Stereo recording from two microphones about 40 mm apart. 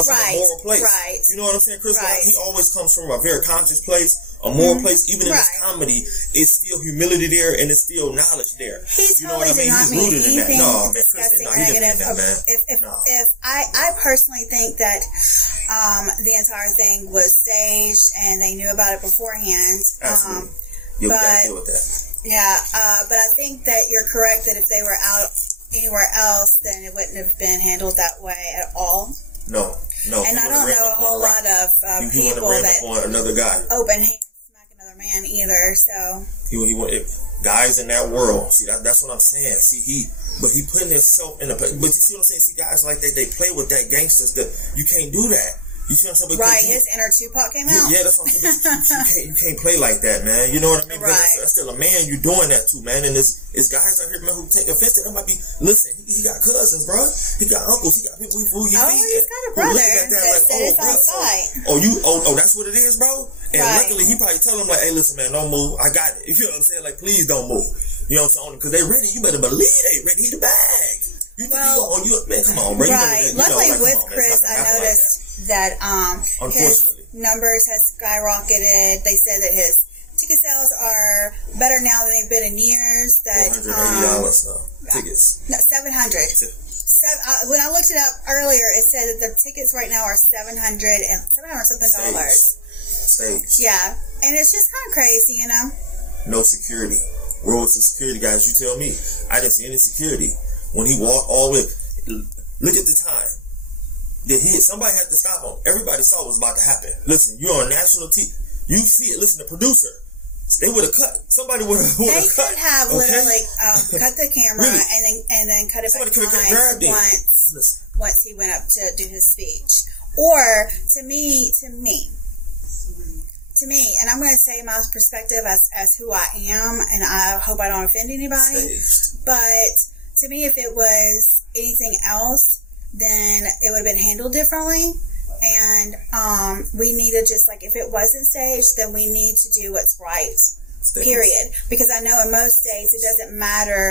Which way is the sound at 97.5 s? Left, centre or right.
Left.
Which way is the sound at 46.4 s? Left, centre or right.
Right.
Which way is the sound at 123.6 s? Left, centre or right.
Right.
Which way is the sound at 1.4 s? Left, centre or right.
Left.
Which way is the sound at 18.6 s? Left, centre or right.
Right.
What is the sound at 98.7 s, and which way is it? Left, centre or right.
Speech, left.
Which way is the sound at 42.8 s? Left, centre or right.
Left.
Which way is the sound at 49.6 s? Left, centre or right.
Left.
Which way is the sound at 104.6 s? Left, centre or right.
Left.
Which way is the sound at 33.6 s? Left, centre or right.
Right.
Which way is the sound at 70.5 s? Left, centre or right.
Left.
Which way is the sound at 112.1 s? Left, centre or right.
Right.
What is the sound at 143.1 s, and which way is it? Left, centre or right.
Speech, right.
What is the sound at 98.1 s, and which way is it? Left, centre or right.
Speech, left.